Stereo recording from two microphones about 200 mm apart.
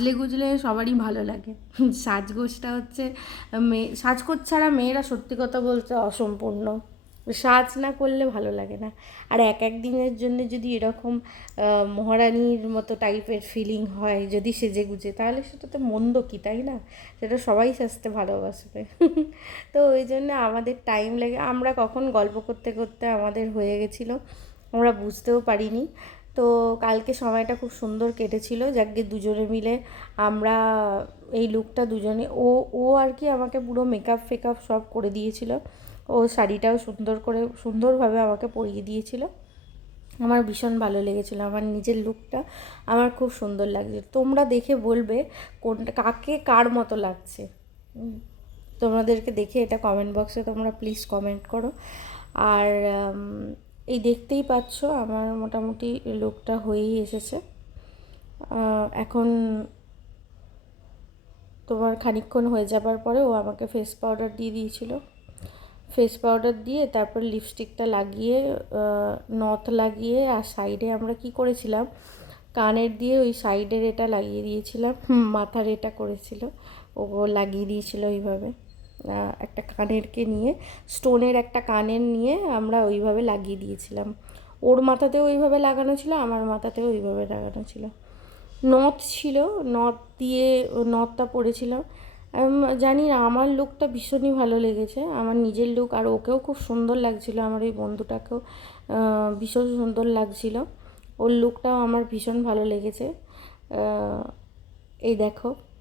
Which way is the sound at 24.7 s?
30° right (ahead or behind).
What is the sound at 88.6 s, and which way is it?
A woman's voice, 20° right (ahead or behind).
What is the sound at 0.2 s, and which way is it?
Speech, 20° right (ahead or behind).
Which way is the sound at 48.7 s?
30° right (ahead or behind).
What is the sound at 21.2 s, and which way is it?
A woman's voice, 35° right (ahead or behind).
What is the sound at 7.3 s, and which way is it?
A woman's voice, 25° right (ahead or behind).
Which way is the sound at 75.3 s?
25° right (ahead or behind).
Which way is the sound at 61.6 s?
25° right (ahead or behind).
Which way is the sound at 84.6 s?
30° right (ahead or behind).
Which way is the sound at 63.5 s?
25° right (ahead or behind).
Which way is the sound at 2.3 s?
20° right (ahead or behind).